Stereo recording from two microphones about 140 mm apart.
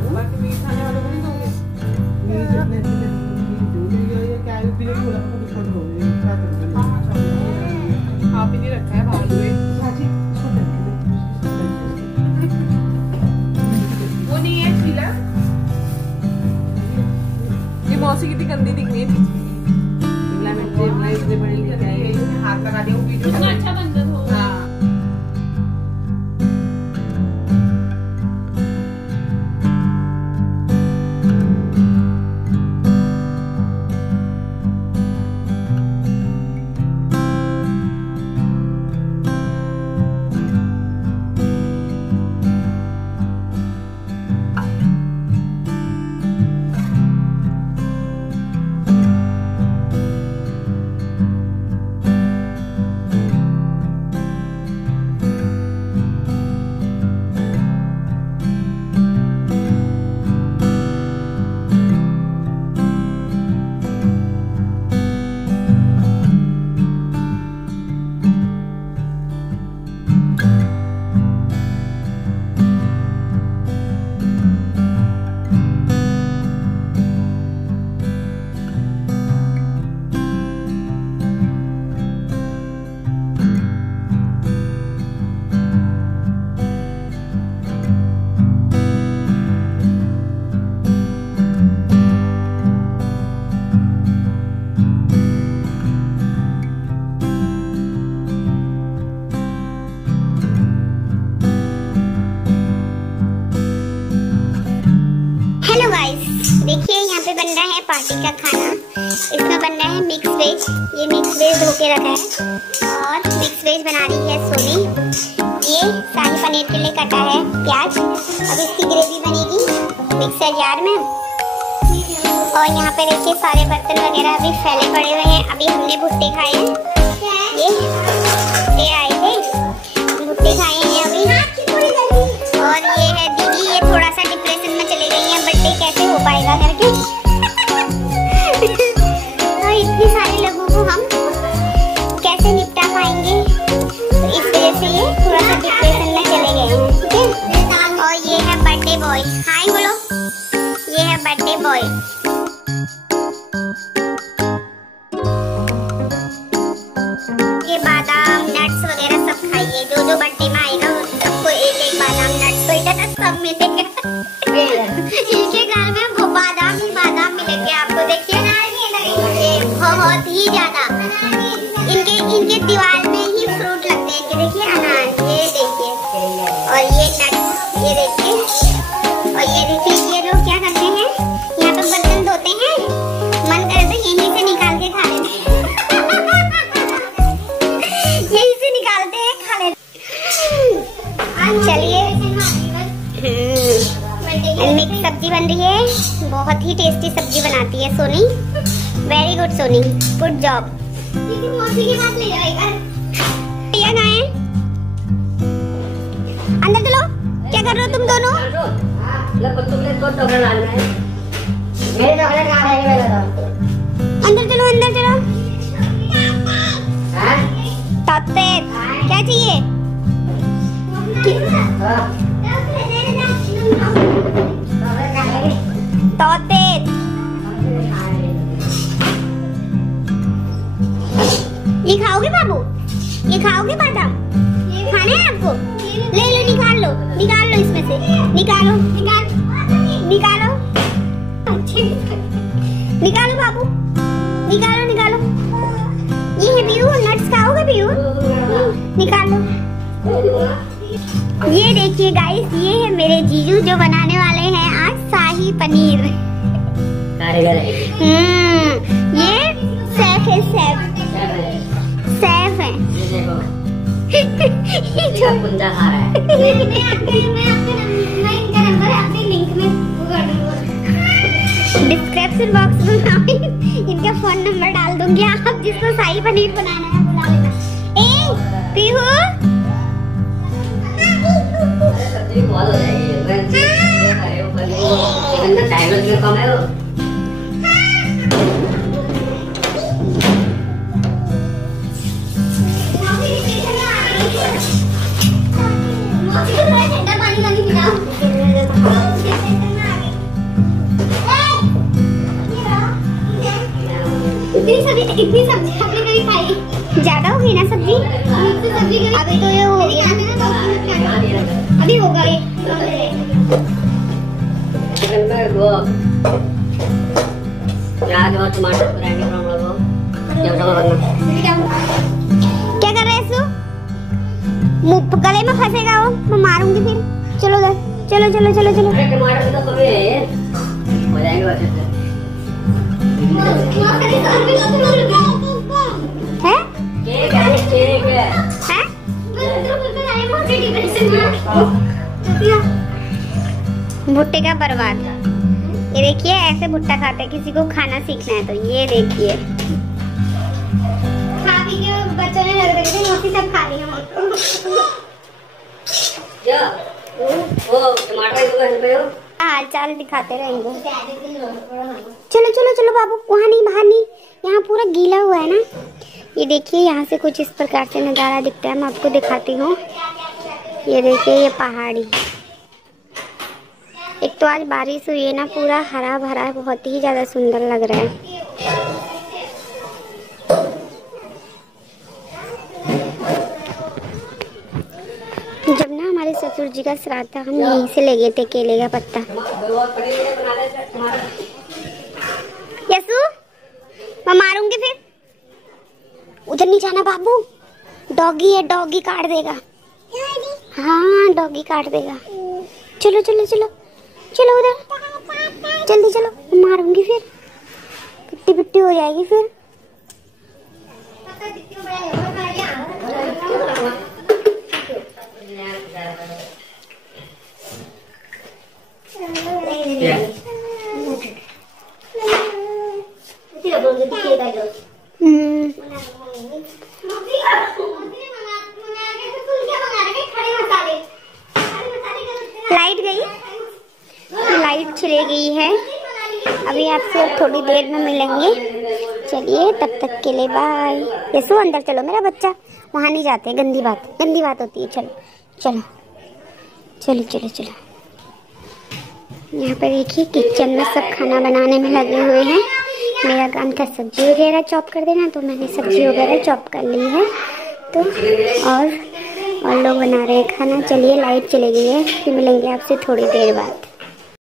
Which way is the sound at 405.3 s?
20° right (ahead or behind).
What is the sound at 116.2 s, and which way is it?
Music, centre (ahead or behind).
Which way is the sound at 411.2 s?
5° right (ahead or behind).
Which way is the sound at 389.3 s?
35° left (ahead or behind).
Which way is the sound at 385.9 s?
Centre (ahead or behind).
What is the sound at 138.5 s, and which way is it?
Music, centre (ahead or behind).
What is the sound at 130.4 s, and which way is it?
Music, centre (ahead or behind).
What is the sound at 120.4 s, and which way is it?
Music, 5° right (ahead or behind).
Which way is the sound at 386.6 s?
5° right (ahead or behind).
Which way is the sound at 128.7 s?
Centre (ahead or behind).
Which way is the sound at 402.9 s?
Centre (ahead or behind).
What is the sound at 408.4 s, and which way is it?
Speech, 15° right (ahead or behind).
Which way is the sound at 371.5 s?
Centre (ahead or behind).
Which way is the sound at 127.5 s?
Centre (ahead or behind).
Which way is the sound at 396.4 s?
Centre (ahead or behind).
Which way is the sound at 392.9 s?
10° right (ahead or behind).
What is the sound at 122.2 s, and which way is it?
Music, centre (ahead or behind).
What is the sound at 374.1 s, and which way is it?
A child's voice, centre (ahead or behind).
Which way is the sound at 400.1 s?
5° right (ahead or behind).